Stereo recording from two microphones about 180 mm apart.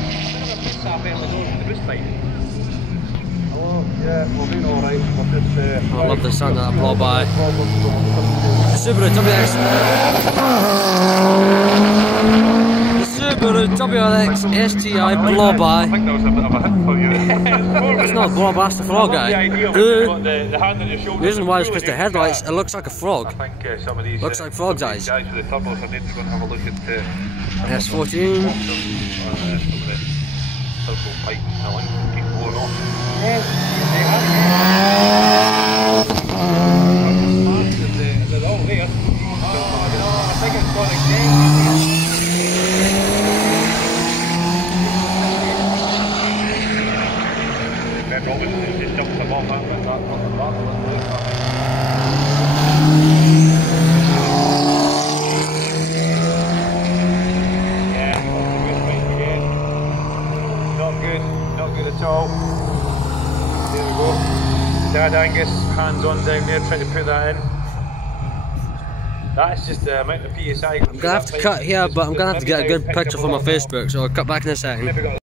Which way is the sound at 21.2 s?
5° left (ahead or behind).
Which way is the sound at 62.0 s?
15° right (ahead or behind).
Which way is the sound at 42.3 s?
90° left.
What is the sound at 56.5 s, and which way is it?
Vehicle, 90° left.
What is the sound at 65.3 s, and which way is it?
Speech, 25° left (ahead or behind).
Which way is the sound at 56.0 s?
90° left.